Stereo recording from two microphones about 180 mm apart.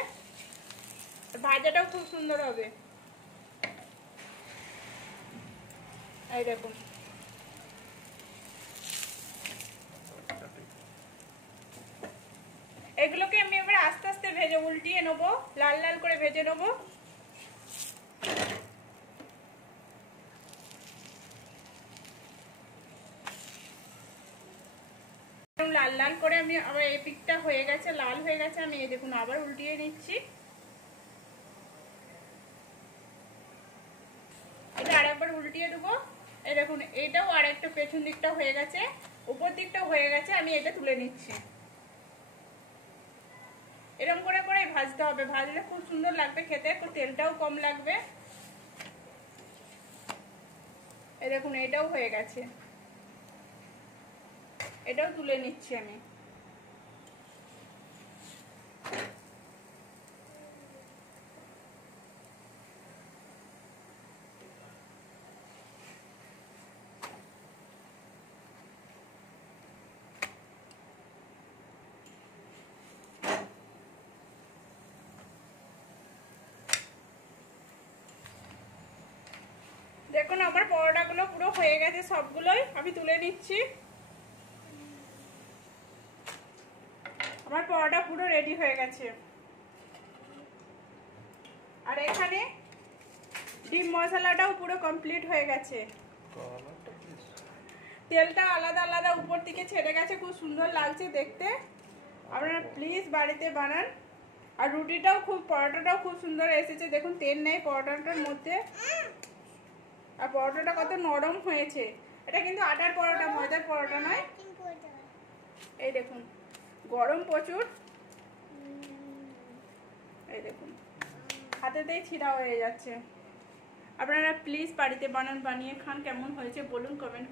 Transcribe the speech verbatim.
ভাজাটাও খুব সুন্দর হবে। এই দেখুন এগুলোকে আমি এবার আস্তে আস্তে ভেজে উল্টিয়ে নেবো, লাল লাল করে ভেজে নেবো। লাল লাল করে আমি আবার এই পিঠটা হয়ে গেছে, লাল হয়ে গেছে, আমি এই দেখুন আবার উল্টিয়ে নিচ্ছি। এটা আরেকবার উল্টিয়ে দেবো। এই দেখুন এটাও আর একটা পেছন দিকটা হয়ে গেছে, উপর দিকটাও হয়ে গেছে, আমি এটা তুলে নিচ্ছি। এরকম করে করে ভাজতে হবে, ভাজলে খুব সুন্দর লাগবে খেতে, একটু তেলটাও কম লাগবে। এই দেখুন এটাও হয়ে গেছে, এটাও তুলে নিচ্ছি আমি। দেখুন আমার পরোটাগুলো পুরো হয়ে গেছে, সবগুলোই আমি তুলে নিচ্ছি। আমার পরোটা পুরো রেডি হয়ে গেছে। আর এখানে ডিম মশলাটাও পুরো কমপ্লিট হয়ে গেছে। তেলটা আলাদা আলাদা উপর থেকে ছেড়ে গেছে, খুব সুন্দর লাগছে দেখতে। আপনারা প্লিজ বাড়িতে বানান। আর রুটিটাও খুব, পরোটাটাও খুব সুন্দর এসেছে, দেখুন তেল নেই পরোটাটার মধ্যে। আর পরোটাটা কত নরম হয়েছে। এটা কিন্তু আটার পরোটা, ময়দার পরোটা নয়। এই দেখুন গরম প্রচুর, এই দেখুন হাতেতেই ছিঁড়া হয়ে যাচ্ছে। আপনারা প্লিজ বাড়িতে বানান, বানিয়ে খান। কেমন হয়েছে বলুন কমেন্ট।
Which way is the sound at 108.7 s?
40° left (ahead or behind).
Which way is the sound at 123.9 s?
5° left (ahead or behind).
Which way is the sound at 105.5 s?
20° left (ahead or behind).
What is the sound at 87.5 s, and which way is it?
A woman's voice, 15° left (ahead or behind).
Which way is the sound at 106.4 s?
15° left (ahead or behind).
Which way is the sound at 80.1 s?
45° left (ahead or behind).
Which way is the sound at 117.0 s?
10° left (ahead or behind).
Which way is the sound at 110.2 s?
20° left (ahead or behind).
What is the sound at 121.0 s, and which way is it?
Finger snapping, 5° left (ahead or behind).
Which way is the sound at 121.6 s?
20° left (ahead or behind).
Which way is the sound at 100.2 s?
20° left (ahead or behind).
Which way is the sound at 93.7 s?
10° left (ahead or behind).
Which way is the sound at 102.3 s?
10° left (ahead or behind).